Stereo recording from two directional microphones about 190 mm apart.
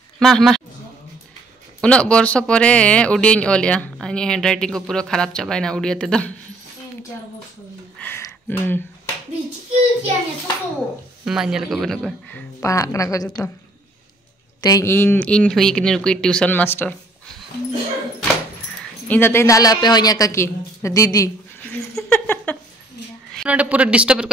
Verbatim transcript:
मा मा उन वर्ष पर ओडिया ओलिया अनि हैंड राइटिंग को पूरा खराब चाबाइना ओडिया ते तो मानल को बनो पढ़ा को जो ते इन इन हुई कि कोई ट्यूशन मास्टर इन ते नाला पे होया का की दीदी नोटे पूरा डिस्टर्ब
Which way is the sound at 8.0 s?
10° left (ahead or behind).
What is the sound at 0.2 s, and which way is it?
Speech, centre (ahead or behind).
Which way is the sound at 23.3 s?
5° right (ahead or behind).